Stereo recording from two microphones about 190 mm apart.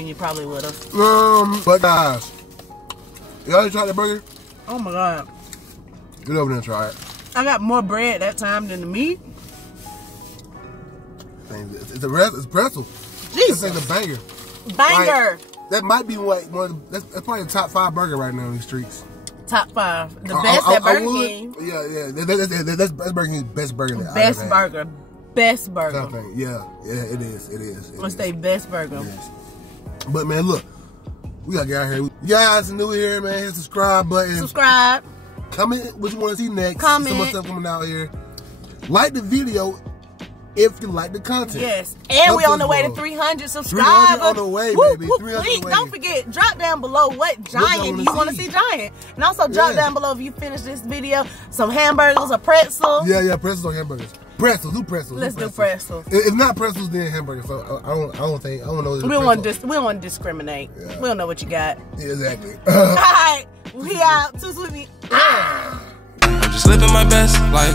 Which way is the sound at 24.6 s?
10° right (ahead or behind).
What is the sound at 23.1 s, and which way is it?
Music, 20° left (ahead or behind).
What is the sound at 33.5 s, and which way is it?
Music, 20° left (ahead or behind).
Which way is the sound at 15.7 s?
20° left (ahead or behind).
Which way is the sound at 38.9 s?
15° left (ahead or behind).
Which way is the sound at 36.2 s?
20° left (ahead or behind).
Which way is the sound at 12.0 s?
20° left (ahead or behind).